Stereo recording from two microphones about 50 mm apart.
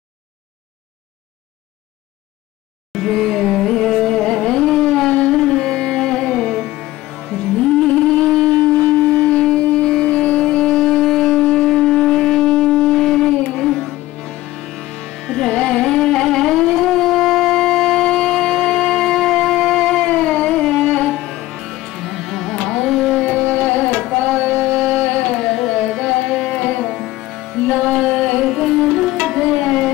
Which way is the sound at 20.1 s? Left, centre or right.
Centre.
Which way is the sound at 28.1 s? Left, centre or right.
Centre.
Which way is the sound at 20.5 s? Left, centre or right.
Centre.